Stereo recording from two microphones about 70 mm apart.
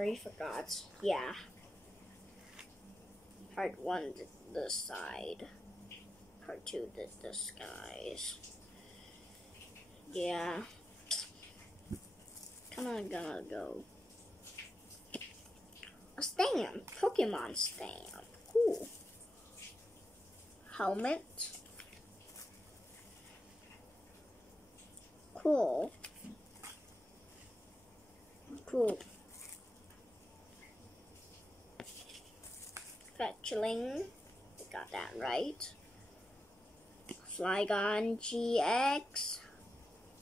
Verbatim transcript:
I forgot. Yeah. Part one, the side. Part two, the disguise. Yeah. Kinda gonna go. A stamp. Pokemon stamp. Cool. Helmet. Cool. Cool. Fetchling. Got that right. Flygon G X.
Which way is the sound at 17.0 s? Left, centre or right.
Centre.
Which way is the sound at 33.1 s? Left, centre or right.
Centre.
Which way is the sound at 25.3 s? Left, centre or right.
Centre.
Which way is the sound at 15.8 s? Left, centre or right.
Centre.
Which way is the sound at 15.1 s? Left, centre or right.
Centre.